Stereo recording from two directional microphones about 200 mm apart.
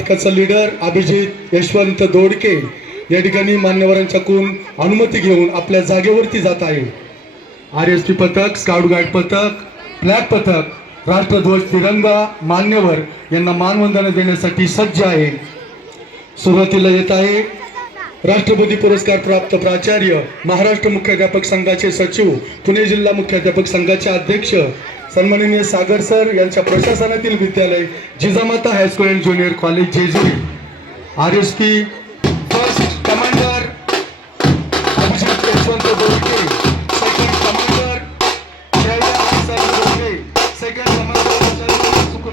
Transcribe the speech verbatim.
Leader Abhijit Yashwant दोडके या ठिकाणी मान्यवरांच्याकडून अनुमती घेऊन आपल्या जागेवरती जात आहे। आर एस पी पथक, स्काउट गाईड पथक, फ्लॅग पथक, राष्ट्रध्वज, तिरंगा मान्यवर यांना मानवंदना देण्यासाठी सज्ज आहे। सुरुवातीला येत आहे राष्ट्रपती पुरस्कार प्राप्त प्राचार्य, महाराष्ट्र मुख्याध्यापक संघाचे सचिव, पुणे जिल्हा मुख्याध्यापक संघाचे अध्यक्ष सन्माननीय सागर सर यांच्या प्रशासनातील विद्यालय Jijamata high school and junior college Jejuri. R S P first commander Abhijit Yashwant Dodke, second commander second commander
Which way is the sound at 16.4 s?
20° right (ahead or behind).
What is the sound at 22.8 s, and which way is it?
Speech, 40° right (ahead or behind).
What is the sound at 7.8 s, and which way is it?
Speech, 25° right (ahead or behind).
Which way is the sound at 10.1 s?
30° left (ahead or behind).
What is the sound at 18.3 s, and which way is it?
A man's voice, 40° right (ahead or behind).